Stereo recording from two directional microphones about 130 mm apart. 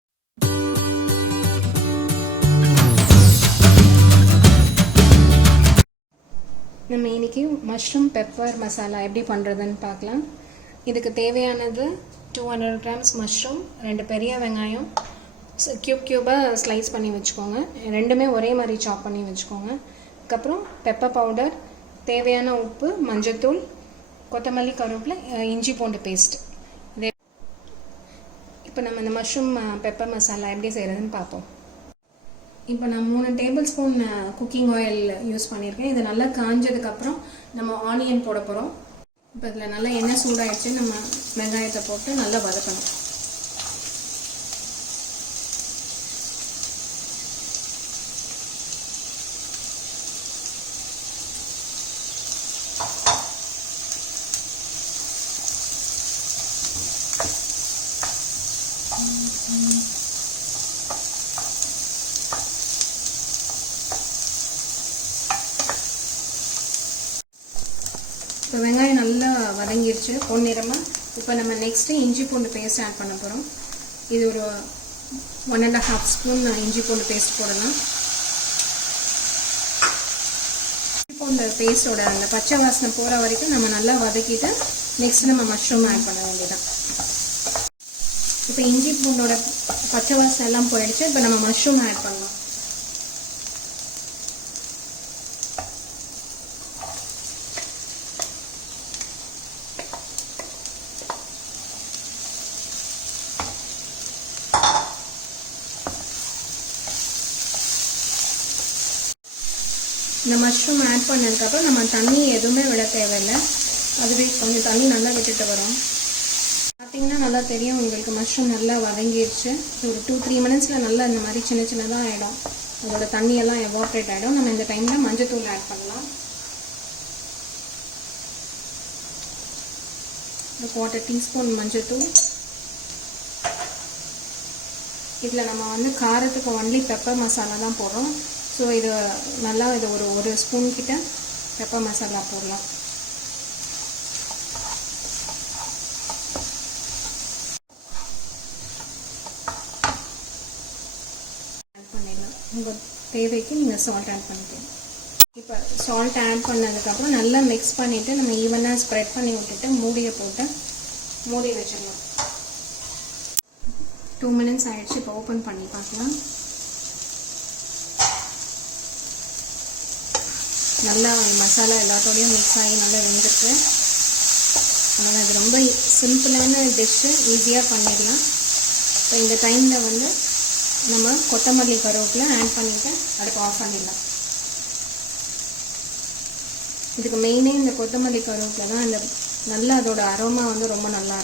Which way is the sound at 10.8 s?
90° right.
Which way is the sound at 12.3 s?
60° right (ahead or behind).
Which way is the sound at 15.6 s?
90° right.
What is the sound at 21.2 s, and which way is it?
Speech, 90° right.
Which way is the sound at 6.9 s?
80° right.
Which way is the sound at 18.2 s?
90° right.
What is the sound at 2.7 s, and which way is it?
Music, centre (ahead or behind).